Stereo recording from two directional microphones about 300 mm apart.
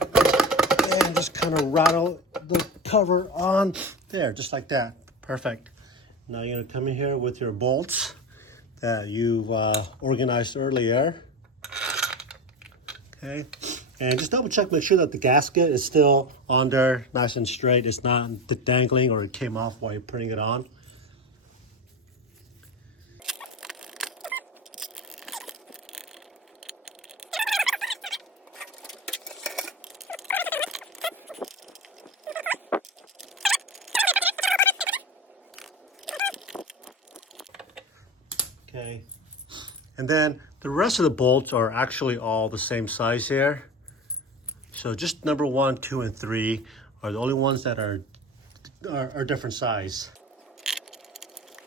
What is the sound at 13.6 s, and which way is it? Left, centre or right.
Speech, right.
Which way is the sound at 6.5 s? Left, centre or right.
Right.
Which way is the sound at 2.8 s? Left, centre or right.
Left.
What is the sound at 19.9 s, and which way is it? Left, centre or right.
Speech, right.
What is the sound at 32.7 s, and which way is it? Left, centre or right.
Turkey, centre.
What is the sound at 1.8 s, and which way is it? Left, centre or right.
Speech, centre.